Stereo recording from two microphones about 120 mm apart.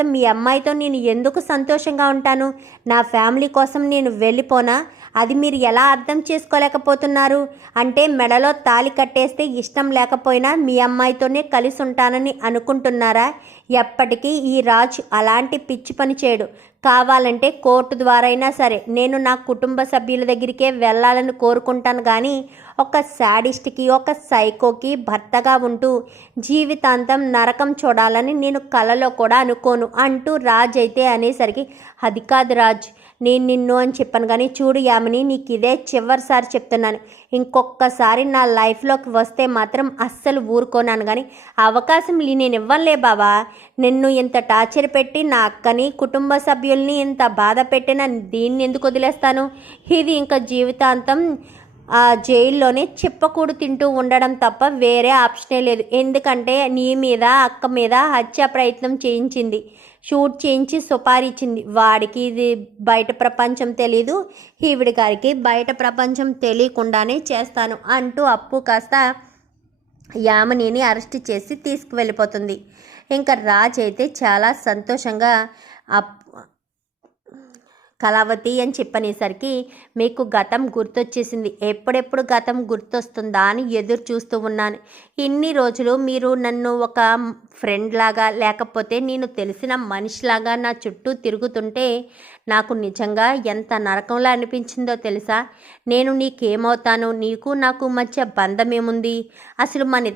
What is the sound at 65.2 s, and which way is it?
A woman's voice, 70° right (ahead or behind).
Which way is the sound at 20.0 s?
15° right (ahead or behind).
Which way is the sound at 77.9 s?
30° right (ahead or behind).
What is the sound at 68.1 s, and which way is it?
A woman's voice, 20° right (ahead or behind).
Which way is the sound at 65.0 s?
40° right (ahead or behind).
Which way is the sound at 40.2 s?
10° right (ahead or behind).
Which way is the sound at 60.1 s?
15° right (ahead or behind).